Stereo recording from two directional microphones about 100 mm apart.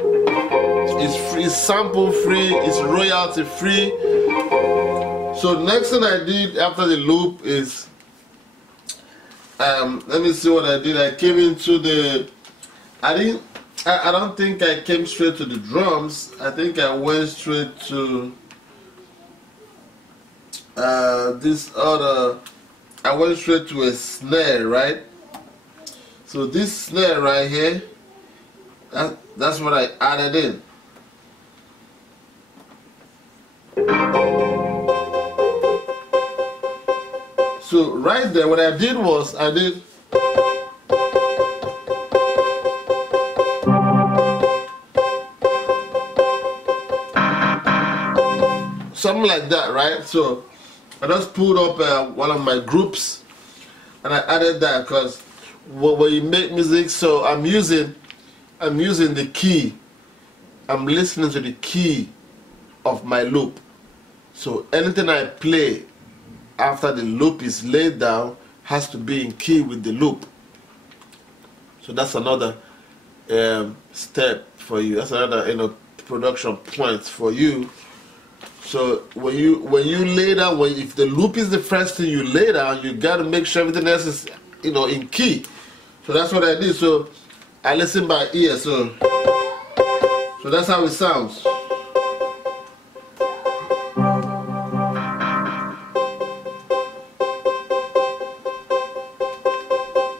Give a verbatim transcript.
It's free, it's sample free, it's royalty free. So next thing I did after the loop is, um, let me see what I did. I came into the, I didn't, I, I don't think I came straight to the drums. I think I went straight to uh, this other, I went straight to a snare, right? So this snare right here, that, that's what I added in. So right there, what I did was I did something like that, right? So I just pulled up uh, one of my groups and I added that because when you make music, so I'm using I'm using the key. I'm listening to the key of my loop. So anything I play after the loop is laid down has to be in key with the loop. So that's another um, step for you. That's another, you know, production point for you. So when you when you lay down, when if the loop is the first thing you lay down, you got to make sure everything else is, you know, in key. So that's what I did. So I listen by ear. So so that's how it sounds.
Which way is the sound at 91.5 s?
10° left (ahead or behind).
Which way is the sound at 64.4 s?
10° right (ahead or behind).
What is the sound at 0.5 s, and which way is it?
Speech, centre (ahead or behind).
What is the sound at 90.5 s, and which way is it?
Speech, centre (ahead or behind).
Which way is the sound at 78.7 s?
10° right (ahead or behind).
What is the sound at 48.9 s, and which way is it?
A man's voice, 10° right (ahead or behind).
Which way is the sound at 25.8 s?
5° left (ahead or behind).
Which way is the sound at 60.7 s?
5° right (ahead or behind).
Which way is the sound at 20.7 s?
Centre (ahead or behind).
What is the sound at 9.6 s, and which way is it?
Speech, centre (ahead or behind).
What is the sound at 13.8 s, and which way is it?
Speech, centre (ahead or behind).